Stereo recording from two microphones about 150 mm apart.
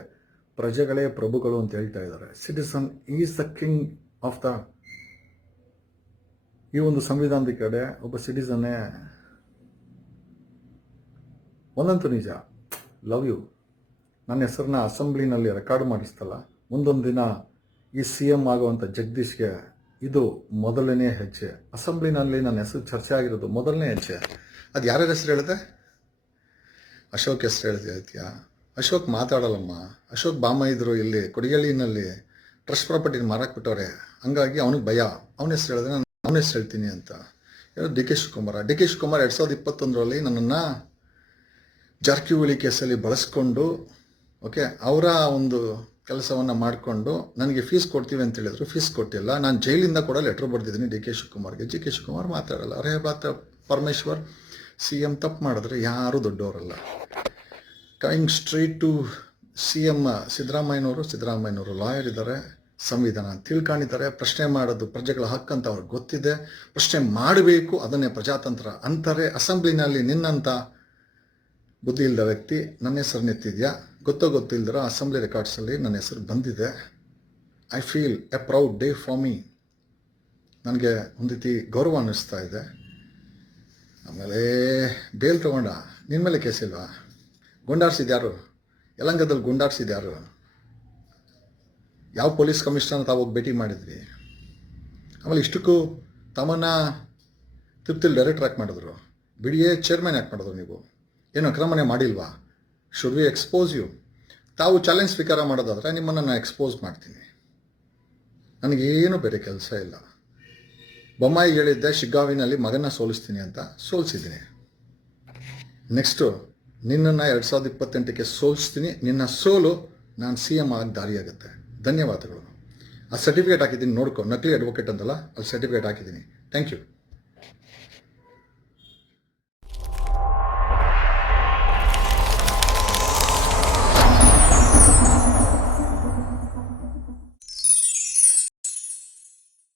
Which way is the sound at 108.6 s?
30° right (ahead or behind).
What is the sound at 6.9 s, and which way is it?
Speech, 20° right (ahead or behind).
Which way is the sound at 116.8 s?
30° right (ahead or behind).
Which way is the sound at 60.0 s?
25° right (ahead or behind).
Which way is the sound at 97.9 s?
25° right (ahead or behind).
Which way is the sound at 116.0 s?
20° right (ahead or behind).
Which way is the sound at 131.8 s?
Centre (ahead or behind).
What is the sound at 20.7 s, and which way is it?
Speech, 20° right (ahead or behind).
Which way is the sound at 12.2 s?
20° right (ahead or behind).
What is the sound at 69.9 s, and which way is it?
Speech, 25° right (ahead or behind).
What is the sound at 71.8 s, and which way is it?
Speech, 30° right (ahead or behind).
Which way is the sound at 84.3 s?
25° right (ahead or behind).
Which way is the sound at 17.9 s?
20° right (ahead or behind).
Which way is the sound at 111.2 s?
30° right (ahead or behind).